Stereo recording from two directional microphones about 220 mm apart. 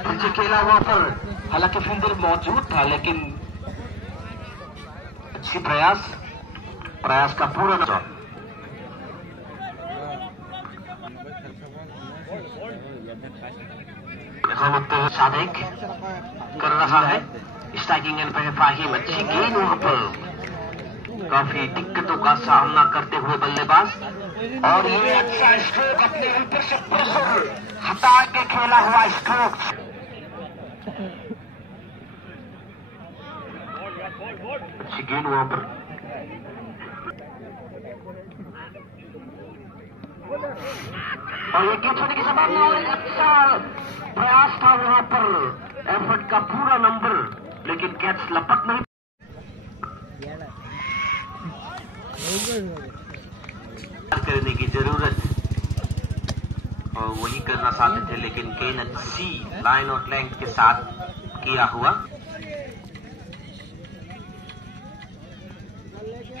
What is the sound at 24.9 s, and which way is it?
Speech, 30° left (ahead or behind).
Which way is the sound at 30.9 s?
35° right (ahead or behind).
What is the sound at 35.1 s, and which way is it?
Speech, 10° right (ahead or behind).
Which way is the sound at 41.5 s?
15° right (ahead or behind).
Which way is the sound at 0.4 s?
10° left (ahead or behind).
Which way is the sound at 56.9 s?
10° right (ahead or behind).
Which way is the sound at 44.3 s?
20° right (ahead or behind).